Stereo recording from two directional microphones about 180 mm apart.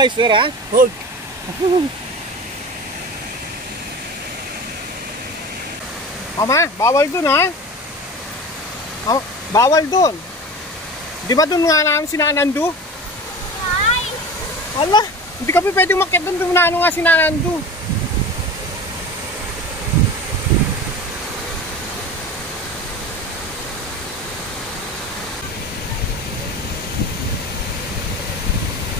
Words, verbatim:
Sir, hold. Mama, bawal dun ha? Oh, bawal dun. Di ba dun nga namin si Nanando? Ay! Allah, hindi kami pwedeng makit dun dun nga si Nanando.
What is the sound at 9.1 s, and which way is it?
Speech, 20° left (ahead or behind).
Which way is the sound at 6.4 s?
15° left (ahead or behind).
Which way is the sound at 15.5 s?
10° left (ahead or behind).